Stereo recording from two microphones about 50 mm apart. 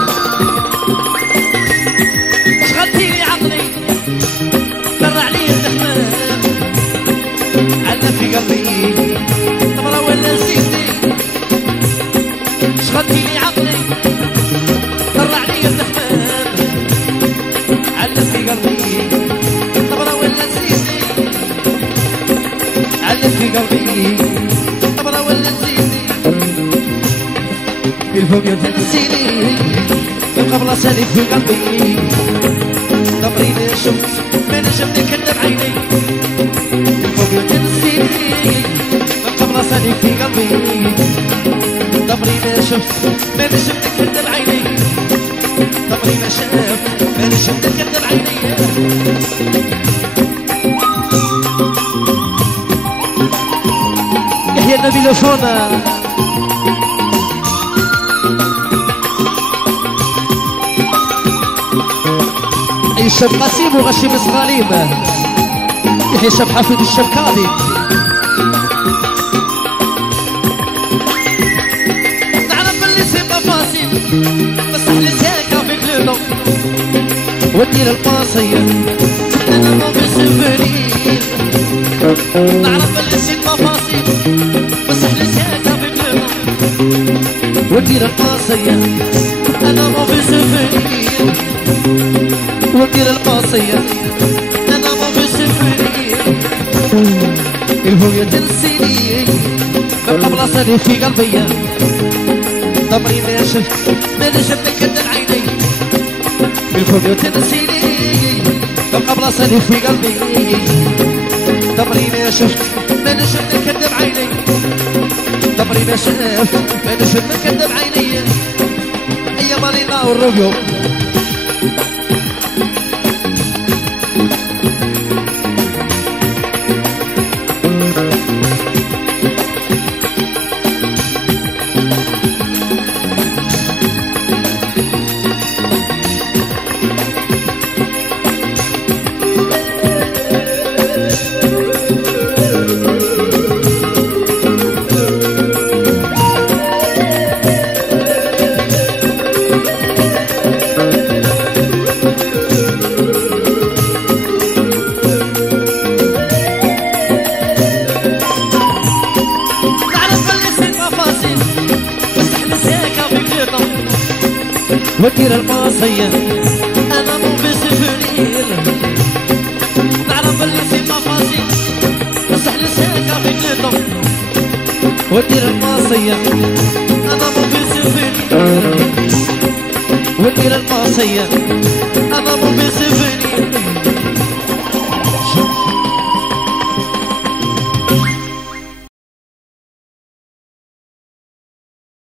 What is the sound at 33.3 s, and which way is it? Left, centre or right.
Music, centre.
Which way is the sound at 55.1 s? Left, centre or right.
Left.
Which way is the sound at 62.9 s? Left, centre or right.
Left.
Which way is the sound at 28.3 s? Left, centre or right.
Left.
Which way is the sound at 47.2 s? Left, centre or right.
Centre.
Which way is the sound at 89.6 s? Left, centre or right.
Left.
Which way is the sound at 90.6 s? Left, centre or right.
Left.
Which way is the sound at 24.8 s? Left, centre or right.
Centre.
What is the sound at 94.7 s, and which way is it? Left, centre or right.
Music, left.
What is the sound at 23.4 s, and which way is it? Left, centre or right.
Music, left.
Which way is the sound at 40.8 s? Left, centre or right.
Left.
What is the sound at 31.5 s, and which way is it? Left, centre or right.
Music, left.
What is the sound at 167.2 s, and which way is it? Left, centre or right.
Music, centre.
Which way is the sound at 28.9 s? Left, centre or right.
Left.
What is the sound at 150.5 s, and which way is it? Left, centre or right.
Music, left.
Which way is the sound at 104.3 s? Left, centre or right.
Centre.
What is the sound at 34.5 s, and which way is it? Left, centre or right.
Music, left.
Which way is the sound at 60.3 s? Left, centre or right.
Left.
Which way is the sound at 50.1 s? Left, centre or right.
Left.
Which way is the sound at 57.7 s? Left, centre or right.
Left.